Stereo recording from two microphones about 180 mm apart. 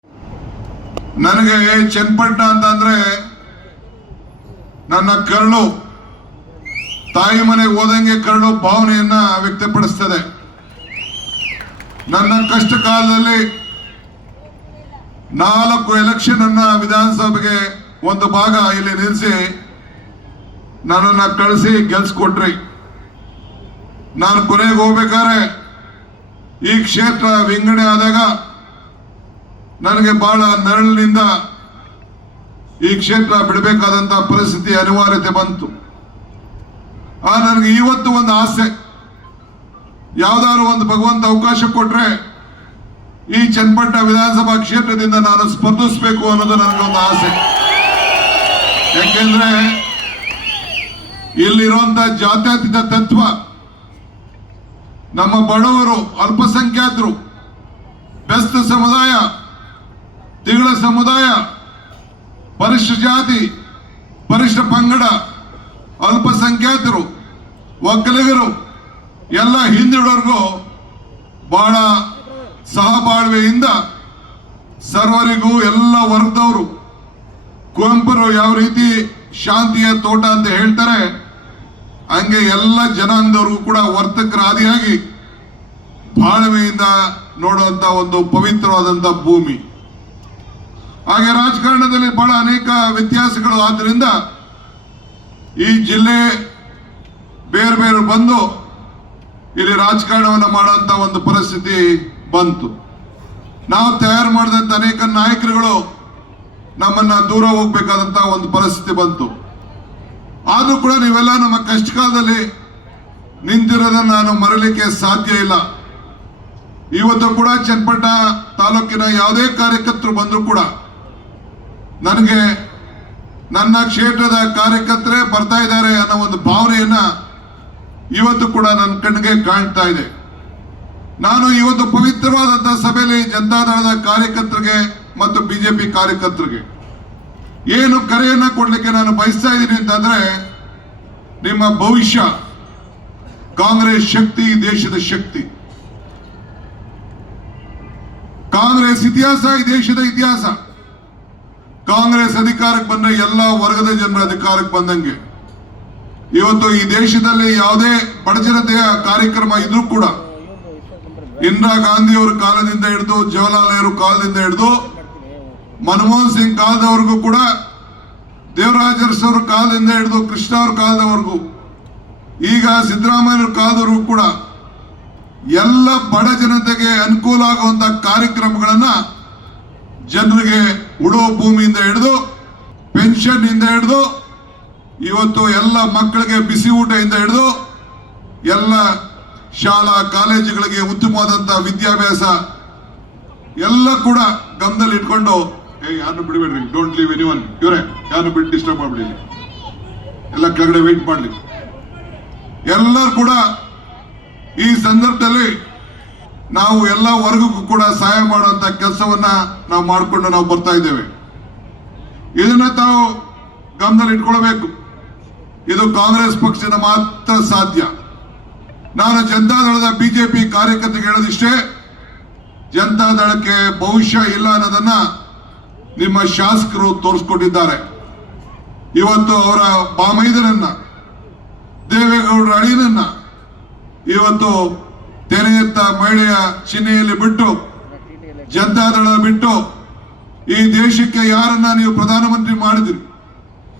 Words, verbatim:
ನನಗೆ ಚನ್ನಪಟ್ಟಣ ಅಂತಂದ್ರೆ ನನ್ನ ಕರುಳು, ತಾಯಿ ಮನೆಗೆ ಹೋದಂಗೆ ಕರುಳು ಭಾವನೆಯನ್ನ ವ್ಯಕ್ತಪಡಿಸ್ತದೆ. ನನ್ನ ಕಷ್ಟ ಕಾಲದಲ್ಲಿ ನಾಲ್ಕು ಎಲೆಕ್ಷನ್ ಅನ್ನ ವಿಧಾನಸಭೆಗೆ ಒಂದು ಭಾಗ ಇಲ್ಲಿ ನಿಲ್ಲಿಸಿ ನನ್ನನ್ನು ಕಳಿಸಿ ಗೆಲ್ಸ್ಕೊಟ್ರಿ. ನಾನು ಕೊನೆಗೆ ಹೋಗ್ಬೇಕಾದ್ರೆ ಈ ಕ್ಷೇತ್ರ ವಿಂಗಡಣೆ ಆದಾಗ ನನಗೆ ಬಹಳ ನರಳಿನಿಂದ ಈ ಕ್ಷೇತ್ರ ಬಿಡಬೇಕಾದಂತ ಪರಿಸ್ಥಿತಿ ಅನಿವಾರ್ಯತೆ ಬಂತು. ಆ ನನಗೆ ಇವತ್ತು ಒಂದು ಆಸೆ, ಯಾವ್ದಾದ್ರು ಒಂದು ಭಗವಂತ ಅವಕಾಶ ಕೊಟ್ರೆ ಈ ಚನ್ನಪಟ್ಟಣ ವಿಧಾನಸಭಾ ಕ್ಷೇತ್ರದಿಂದ ನಾನು ಸ್ಪರ್ಧಿಸಬೇಕು ಅನ್ನೋದು ನನಗೆ ಒಂದು ಆಸೆ. ಯಾಕೆಂದ್ರೆ ಇಲ್ಲಿರುವಂತ ಜಾತ್ಯತೀತ ತತ್ವ, ನಮ್ಮ ಬಡವರು, ಅಲ್ಪಸಂಖ್ಯಾತರು, ಬೆಸ್ತ ಸಮುದಾಯ, ತಿಗಳ ಸಮುದಾಯ, ಪರಿಶಿಷ್ಟ ಜಾತಿ, ಪರಿಶಿಷ್ಟ ಪಂಗಡ, ಅಲ್ಪಸಂಖ್ಯಾತರು, ಒಕ್ಕಲಿಗರು ಎಲ್ಲ ಹಿಂದುಳಿದವರಿಗೂ ಬಹಳ ಸಹಬಾಳ್ವೆಯಿಂದ ಸರ್ವರಿಗೂ ಎಲ್ಲ ವರ್ಗದವರು, ಕುವೆಂಪರು ಯಾವ ರೀತಿ ಶಾಂತಿಯ ತೋಟ ಅಂತ ಹೇಳ್ತಾರೆ ಹಂಗೆ ಎಲ್ಲ ಜನಾಂಗದವ್ರಿಗೂ ಕೂಡ ವರ್ತಕರಾದಿಯಾಗಿ ಬಾಳ್ವೆಯಿಂದ ನೋಡುವಂತ ಒಂದು ಪವಿತ್ರವಾದಂತ ಭೂಮಿ. ಹಾಗೆ ರಾಜಕಾರಣದಲ್ಲಿ ಬಹಳ ಅನೇಕ ವ್ಯತ್ಯಾಸಗಳು ಆದ್ರಿಂದ ಈ ಜಿಲ್ಲೆ ಬೇರೆ ಬೇರೆ ಬಂದು ಇಲ್ಲಿ ರಾಜಕಾರಣವನ್ನು ಮಾಡುವಂತ ಒಂದು ಪರಿಸ್ಥಿತಿ ಬಂತು. ನಾವು ತಯಾರು ಮಾಡಿದಂತ ಅನೇಕ ನಾಯಕರುಗಳು ನಮ್ಮನ್ನ ದೂರ ಹೋಗ್ಬೇಕಾದಂತ ಒಂದು ಪರಿಸ್ಥಿತಿ ಬಂತು. ಆದ್ರೂ ಕೂಡ ನೀವೆಲ್ಲ ನಮ್ಮ ಕಷ್ಟ ಕಾಲದಲ್ಲಿ ನಿಂತಿರೋದನ್ನ ನಾನು ಮರಲಿಕ್ಕೆ ಸಾಧ್ಯ ಇಲ್ಲ. ಇವತ್ತು ಕೂಡ ಚನ್ನಪಟ್ಟಣ ತಾಲೂಕಿನ ಯಾವುದೇ ಕಾರ್ಯಕರ್ತರು ಬಂದ್ರು ಕೂಡ ನನಗೆ ನನ್ನ ಕ್ಷೇತ್ರದ ಕಾರ್ಯಕರ್ತರೇ ಬರ್ತಾ ಇದ್ದಾರೆ ಅನ್ನೋ ಒಂದು ಭಾವನೆಯನ್ನ ಇವತ್ತು ಕೂಡ ನನ್ನ ಕಣ್ಣಿಗೆ ಕಾಣ್ತಾ ಇದೆ. ನಾನು ಇವತ್ತು ಪವಿತ್ರವಾದಂತಹ ಸಭೆಯಲ್ಲಿ ಜನತಾದಳದ ಕಾರ್ಯಕರ್ತರಿಗೆ ಮತ್ತು ಬಿಜೆಪಿ ಕಾರ್ಯಕರ್ತರಿಗೆ ಏನು ಕರೆಯನ್ನ ಕೊಡ್ಲಿಕ್ಕೆ ನಾನು ಬಯಸ್ತಾ ಇದ್ದೀನಿ ಅಂತಂದ್ರೆ, ನಿಮ್ಮ ಭವಿಷ್ಯ, ಕಾಂಗ್ರೆಸ್ ಶಕ್ತಿ, ದೇಶದ ಶಕ್ತಿ. ಕಾಂಗ್ರೆಸ್ ಇತಿಹಾಸ ಈ ದೇಶದ ಇತಿಹಾಸ. ಕಾಂಗ್ರೆಸ್ ಅಧಿಕಾರಕ್ಕೆ ಬಂದ್ರೆ ಎಲ್ಲ ವರ್ಗದ ಜನರ ಅಧಿಕಾರಕ್ಕೆ ಬಂದಂಗೆ. ಇವತ್ತು ಈ ದೇಶದಲ್ಲಿ ಯಾವುದೇ ಬಡಜನತೆಯ ಕಾರ್ಯಕ್ರಮ ಇದ್ರೂ ಕೂಡ ಇಂದಿರಾ ಗಾಂಧಿಯವರ ಕಾಲದಿಂದ ಹಿಡಿದು ಜವಾಹರ್ಲಾಲ್ ನೆಹರು ಕಾಲದಿಂದ ಹಿಡಿದು ಮನಮೋಹನ್ ಸಿಂಗ್ ಕಾಲದವರೆಗೂ ಕೂಡ ದೇವರಾಜ ಅರಸು ಕಾಲದಿಂದ ಹಿಡಿದು ಕೃಷ್ಣ ಅವ್ರ ಕಾಲದವರೆಗೂ ಈಗ ಸಿದ್ದರಾಮಯ್ಯ ಕಾಲದವರೆಗೂ ಕೂಡ ಎಲ್ಲ ಬಡ ಜನತೆಗೆ ಅನುಕೂಲ ಆಗುವಂತ ಕಾರ್ಯಕ್ರಮಗಳನ್ನ ಜನರಿಗೆ ಉಡೋ ಭೂಮಿಯಿಂದ ಹಿಡಿದು ಪೆನ್ಷನ್ ಇಂದ ಹಿಡಿದು ಇವತ್ತು ಎಲ್ಲ ಮಕ್ಕಳಿಗೆ ಬಿಸಿ ಊಟದಿಂದ ಹಿಡಿದು ಎಲ್ಲ ಶಾಲಾ ಕಾಲೇಜುಗಳಿಗೆ ಉತ್ತಮವಾದಂತಹ ವಿದ್ಯಾಭ್ಯಾಸ ಎಲ್ಲ ಕೂಡ ಗಮನದಲ್ಲಿ ಇಟ್ಕೊಂಡು, ಏ ಯಾರನ್ನು ಬಿಡಬೇಡ್ರಿ, ಡೋಂಟ್ ಲೀವ್ ಎನಿವನ್, ಇವರೇ ಯಾರನ್ನು ಬಿಟ್ಟು ಡಿಸ್ಟರ್ಬ್ ಮಾಡ್ಬಿಡಿ, ಎಲ್ಲ ಕೆಳಗಡೆ ವೇಟ್ ಮಾಡ್ಲಿ. ಎಲ್ಲರೂ ಕೂಡ ಈ ಸಂದರ್ಭದಲ್ಲಿ ನಾವು ಎಲ್ಲ ವರ್ಗಕ್ಕೂ ಕೂಡ ಸಹಾಯ ಮಾಡುವಂತ ಕೆಲಸವನ್ನ ನಾವು ಮಾಡಿಕೊಂಡು ನಾವು ಬರ್ತಾ ಇದ್ದೇವೆ. ಇದನ್ನ ತಾವು ಗಮನದಲ್ಲಿ ಇಟ್ಕೊಳ್ಬೇಕು. ಇದು ಕಾಂಗ್ರೆಸ್ ಪಕ್ಷದ ಮಾತ್ರ ಸಾಧ್ಯ. ನಾನು ಜನತಾದಳದ ಬಿಜೆಪಿ ಕಾರ್ಯಕರ್ತರಿಗೆ ಹೇಳೋದಿಷ್ಟೇ, ಜನತಾದಳಕ್ಕೆ ಭವಿಷ್ಯ ಇಲ್ಲ ಅನ್ನೋದನ್ನ ನಿಮ್ಮ ಶಾಸಕರು ತೋರಿಸ್ಕೊಟ್ಟಿದ್ದಾರೆ. ಇವತ್ತು ಅವರ ಬಾಮೈದನನ್ನ, ದೇವೇಗೌಡರ ಅಳಿಯನನ್ನ ಇವತ್ತು ತೆರೆಯತ್ತ ಮಹಿಳೆಯ ಚಿಹ್ನೆಯಲ್ಲಿ ಬಿಟ್ಟು, ಜನತಾದಳ ಬಿಟ್ಟು ಈ ದೇಶಕ್ಕೆ ಯಾರನ್ನ ನೀವು ಪ್ರಧಾನಮಂತ್ರಿ ಮಾಡಿದ್ರಿ,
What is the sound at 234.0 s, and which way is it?
A man's voice, 15° left (ahead or behind).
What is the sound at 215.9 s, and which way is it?
A man's voice, 15° left (ahead or behind).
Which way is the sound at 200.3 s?
15° left (ahead or behind).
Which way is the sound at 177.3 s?
15° left (ahead or behind).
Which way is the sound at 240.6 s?
15° left (ahead or behind).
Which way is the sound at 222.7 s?
15° left (ahead or behind).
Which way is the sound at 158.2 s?
15° left (ahead or behind).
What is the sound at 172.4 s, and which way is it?
A man's voice, 15° left (ahead or behind).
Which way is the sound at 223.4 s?
15° left (ahead or behind).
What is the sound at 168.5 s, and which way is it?
A man's voice, 15° left (ahead or behind).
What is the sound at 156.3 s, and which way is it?
A man's voice, 15° left (ahead or behind).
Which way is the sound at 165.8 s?
15° left (ahead or behind).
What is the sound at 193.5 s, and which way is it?
A man's voice, 15° left (ahead or behind).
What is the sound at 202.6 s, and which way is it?
A man's voice, 15° left (ahead or behind).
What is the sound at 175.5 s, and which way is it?
A man's voice, 15° left (ahead or behind).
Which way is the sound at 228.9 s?
15° left (ahead or behind).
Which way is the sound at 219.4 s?
15° left (ahead or behind).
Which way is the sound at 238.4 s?
15° left (ahead or behind).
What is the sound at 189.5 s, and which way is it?
A man's voice, 20° left (ahead or behind).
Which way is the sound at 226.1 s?
15° left (ahead or behind).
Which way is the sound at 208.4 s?
15° left (ahead or behind).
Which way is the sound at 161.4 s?
15° left (ahead or behind).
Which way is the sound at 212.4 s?
15° left (ahead or behind).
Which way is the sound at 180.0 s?
15° left (ahead or behind).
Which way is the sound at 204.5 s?
15° left (ahead or behind).